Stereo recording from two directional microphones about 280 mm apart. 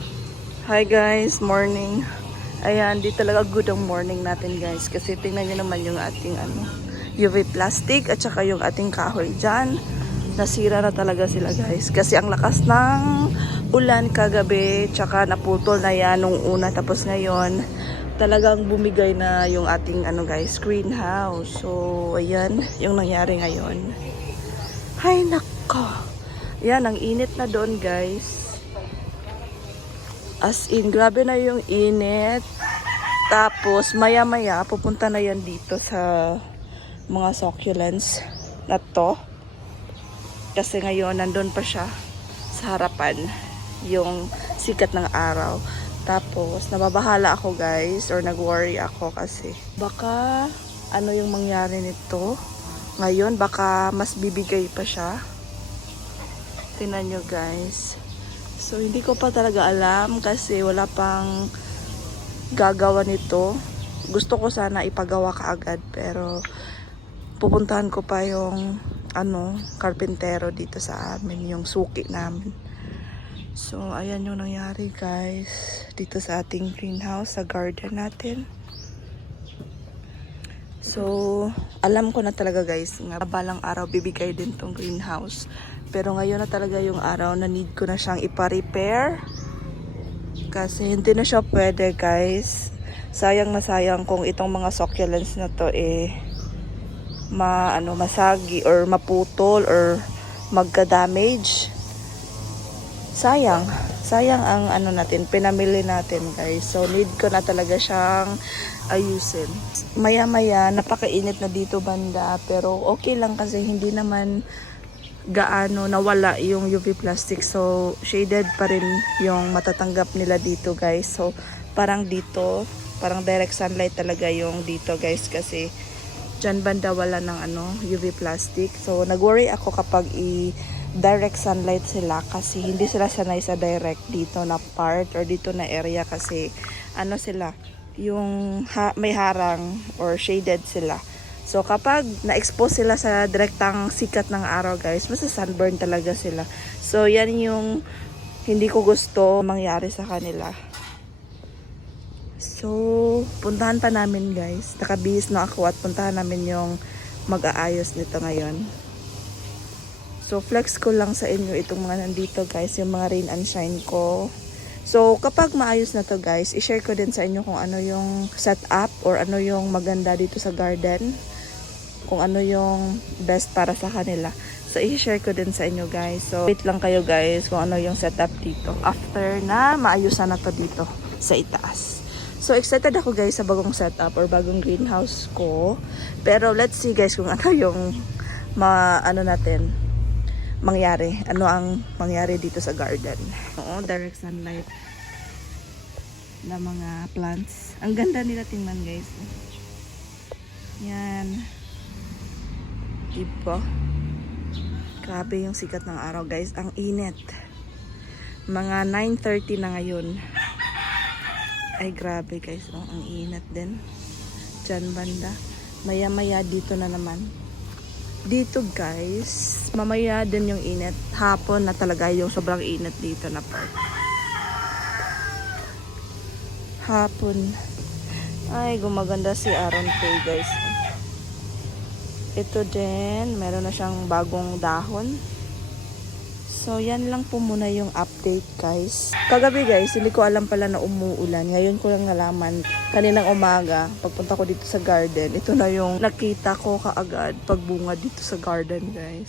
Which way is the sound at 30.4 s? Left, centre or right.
Left.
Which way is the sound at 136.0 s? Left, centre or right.
Centre.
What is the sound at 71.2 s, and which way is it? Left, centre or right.
Speech, centre.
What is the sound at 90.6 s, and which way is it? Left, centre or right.
Speech, centre.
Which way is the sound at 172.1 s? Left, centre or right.
Centre.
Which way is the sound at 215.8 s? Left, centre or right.
Left.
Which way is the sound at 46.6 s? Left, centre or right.
Centre.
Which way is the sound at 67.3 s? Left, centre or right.
Centre.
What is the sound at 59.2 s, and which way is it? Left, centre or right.
Speech, centre.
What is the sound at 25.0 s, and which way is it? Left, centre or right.
A woman's voice, centre.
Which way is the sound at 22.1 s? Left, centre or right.
Centre.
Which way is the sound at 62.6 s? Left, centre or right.
Centre.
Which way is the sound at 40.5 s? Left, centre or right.
Centre.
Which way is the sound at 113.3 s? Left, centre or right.
Centre.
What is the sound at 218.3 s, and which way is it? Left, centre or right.
Speech, centre.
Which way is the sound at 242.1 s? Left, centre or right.
Centre.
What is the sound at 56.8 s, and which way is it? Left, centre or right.
Speech, centre.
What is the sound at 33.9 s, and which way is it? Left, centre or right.
A woman's voice, centre.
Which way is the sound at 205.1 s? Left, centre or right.
Centre.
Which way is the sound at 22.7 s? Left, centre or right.
Centre.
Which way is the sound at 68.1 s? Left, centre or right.
Centre.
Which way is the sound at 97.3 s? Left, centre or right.
Centre.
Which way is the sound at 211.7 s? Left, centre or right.
Centre.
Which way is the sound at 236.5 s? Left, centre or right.
Centre.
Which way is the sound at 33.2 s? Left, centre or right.
Centre.